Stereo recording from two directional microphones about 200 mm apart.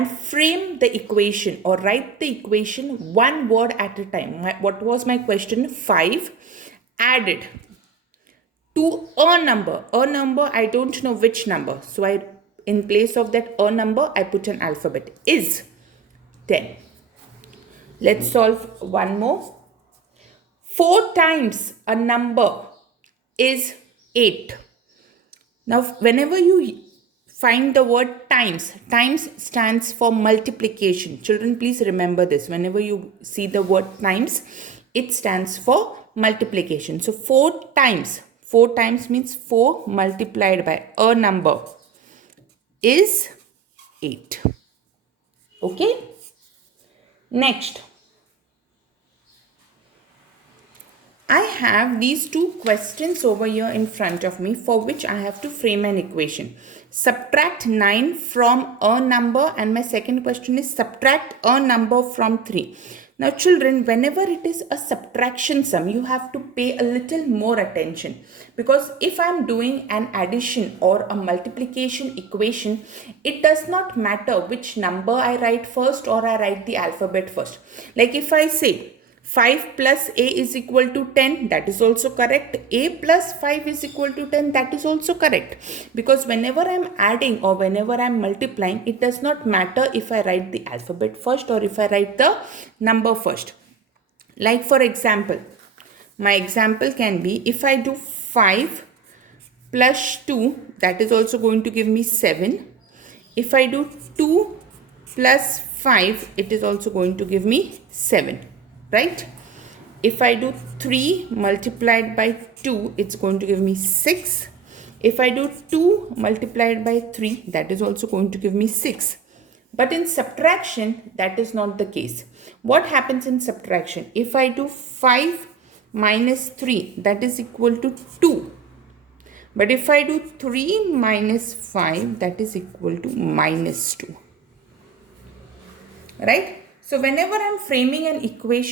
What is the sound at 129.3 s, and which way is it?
A woman's voice, 40° right (ahead or behind).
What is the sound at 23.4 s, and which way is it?
A woman's voice, 40° right (ahead or behind).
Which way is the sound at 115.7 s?
35° right (ahead or behind).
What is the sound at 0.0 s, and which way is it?
A woman's voice, 40° right (ahead or behind).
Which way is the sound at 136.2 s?
45° right (ahead or behind).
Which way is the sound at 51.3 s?
45° right (ahead or behind).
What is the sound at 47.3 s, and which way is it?
A woman's voice, 30° right (ahead or behind).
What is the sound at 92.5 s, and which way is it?
A woman's voice, 40° right (ahead or behind).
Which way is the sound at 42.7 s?
45° right (ahead or behind).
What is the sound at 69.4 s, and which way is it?
A woman's voice, 45° right (ahead or behind).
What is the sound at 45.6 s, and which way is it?
A woman's voice, 30° right (ahead or behind).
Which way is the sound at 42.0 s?
40° right (ahead or behind).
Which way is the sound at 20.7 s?
35° right (ahead or behind).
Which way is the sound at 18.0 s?
40° right (ahead or behind).